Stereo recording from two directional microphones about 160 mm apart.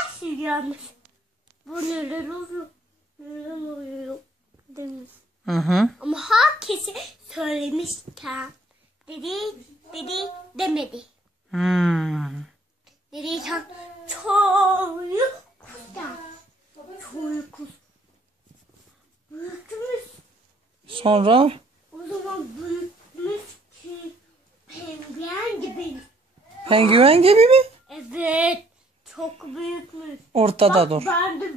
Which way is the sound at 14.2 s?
10° right (ahead or behind).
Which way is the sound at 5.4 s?
Centre (ahead or behind).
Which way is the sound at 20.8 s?
35° right (ahead or behind).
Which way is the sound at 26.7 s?
35° right (ahead or behind).